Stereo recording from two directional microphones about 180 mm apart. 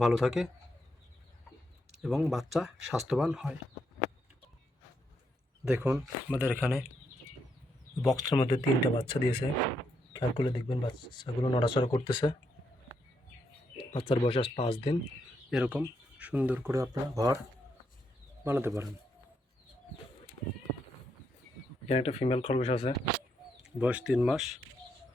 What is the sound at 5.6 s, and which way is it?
Speech, 5° right (ahead or behind).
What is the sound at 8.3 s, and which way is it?
Speech, 25° left (ahead or behind).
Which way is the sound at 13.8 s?
30° left (ahead or behind).